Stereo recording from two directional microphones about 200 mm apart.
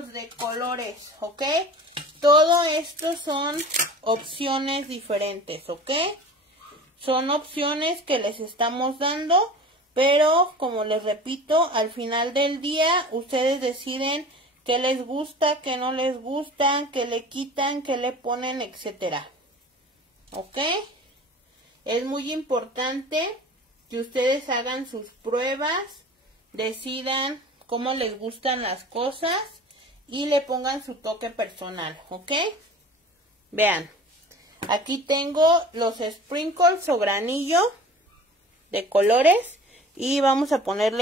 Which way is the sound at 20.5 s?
25° right (ahead or behind).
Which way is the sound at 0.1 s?
20° right (ahead or behind).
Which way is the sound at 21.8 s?
20° right (ahead or behind).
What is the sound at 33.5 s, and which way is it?
Speech, 10° right (ahead or behind).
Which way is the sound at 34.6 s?
20° right (ahead or behind).